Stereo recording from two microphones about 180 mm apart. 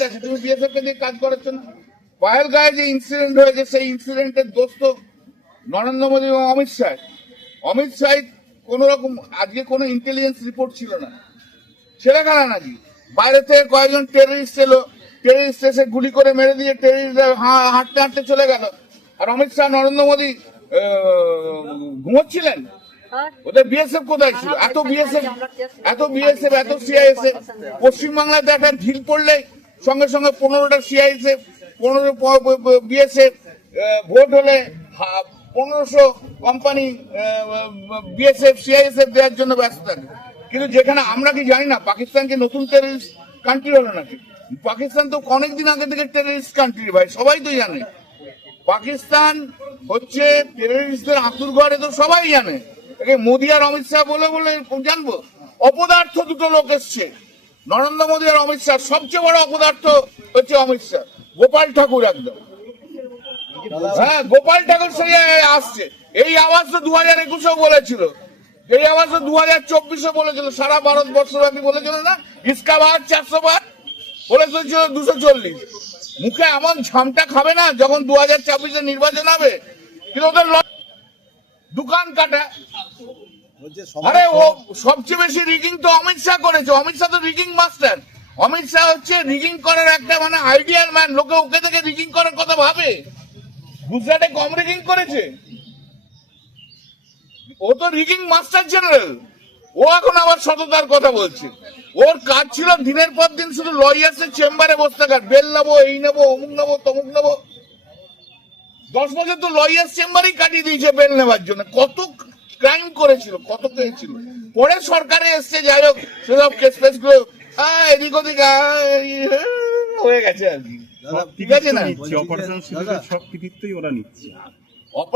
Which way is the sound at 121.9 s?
55° right (ahead or behind).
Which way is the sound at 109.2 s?
30° left (ahead or behind).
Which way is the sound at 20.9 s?
40° left (ahead or behind).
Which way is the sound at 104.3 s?
35° left (ahead or behind).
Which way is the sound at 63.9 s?
40° left (ahead or behind).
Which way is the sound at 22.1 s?
45° left (ahead or behind).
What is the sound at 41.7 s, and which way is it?
A man's voice, 30° left (ahead or behind).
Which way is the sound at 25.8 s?
40° left (ahead or behind).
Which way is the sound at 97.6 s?
35° left (ahead or behind).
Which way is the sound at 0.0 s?
30° left (ahead or behind).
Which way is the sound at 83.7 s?
30° left (ahead or behind).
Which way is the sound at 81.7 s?
30° left (ahead or behind).